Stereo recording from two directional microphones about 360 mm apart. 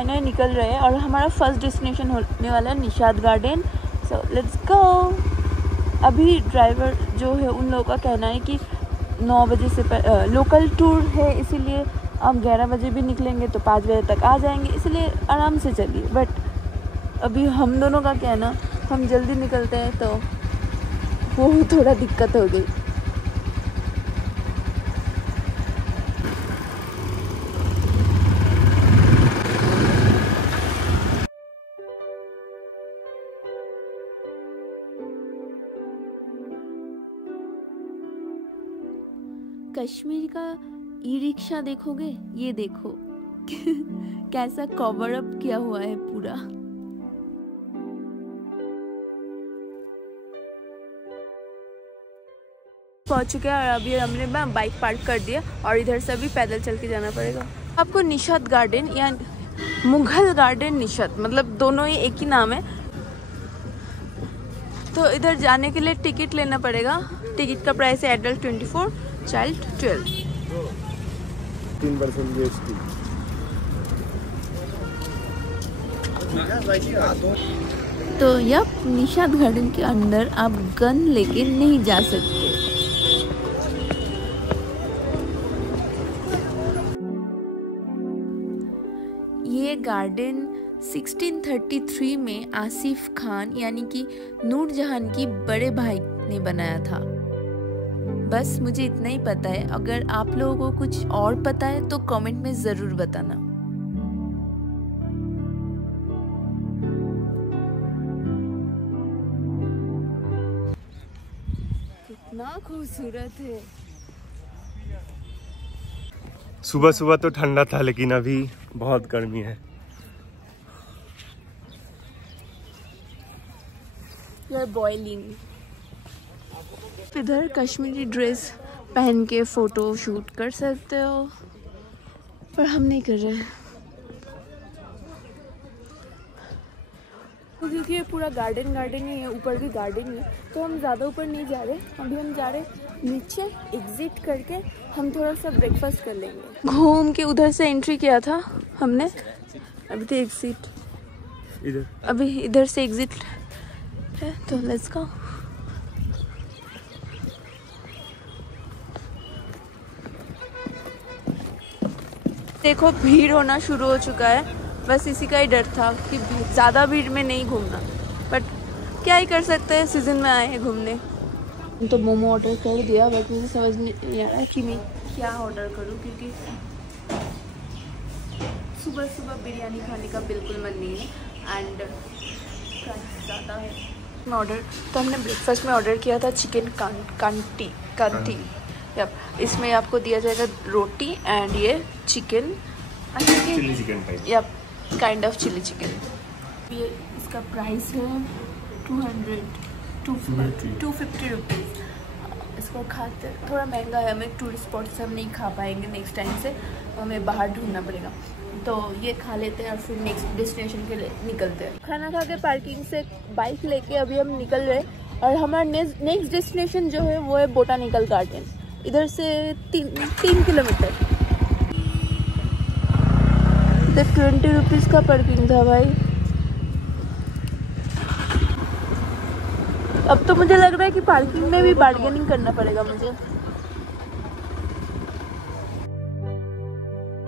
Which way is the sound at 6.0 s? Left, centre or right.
Centre.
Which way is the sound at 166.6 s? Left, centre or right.
Centre.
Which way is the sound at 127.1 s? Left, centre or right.
Centre.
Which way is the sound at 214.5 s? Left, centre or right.
Centre.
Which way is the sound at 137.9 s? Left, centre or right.
Centre.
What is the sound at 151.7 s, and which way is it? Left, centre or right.
A woman's voice, centre.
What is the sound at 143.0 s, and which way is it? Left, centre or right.
A woman's voice, centre.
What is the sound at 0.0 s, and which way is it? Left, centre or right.
Speech, centre.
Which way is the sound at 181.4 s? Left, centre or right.
Centre.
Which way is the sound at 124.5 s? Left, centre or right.
Centre.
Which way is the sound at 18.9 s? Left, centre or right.
Centre.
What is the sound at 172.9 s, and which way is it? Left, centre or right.
Speech, centre.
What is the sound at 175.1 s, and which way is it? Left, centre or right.
A woman's voice, centre.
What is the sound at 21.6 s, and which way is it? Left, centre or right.
Speech, centre.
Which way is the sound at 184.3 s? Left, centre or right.
Centre.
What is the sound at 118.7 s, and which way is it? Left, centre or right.
A woman's voice, centre.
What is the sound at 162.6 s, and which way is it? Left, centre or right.
Speech, centre.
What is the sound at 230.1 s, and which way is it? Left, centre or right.
A woman's voice, centre.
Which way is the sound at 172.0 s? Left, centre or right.
Right.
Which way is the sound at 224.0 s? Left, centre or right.
Centre.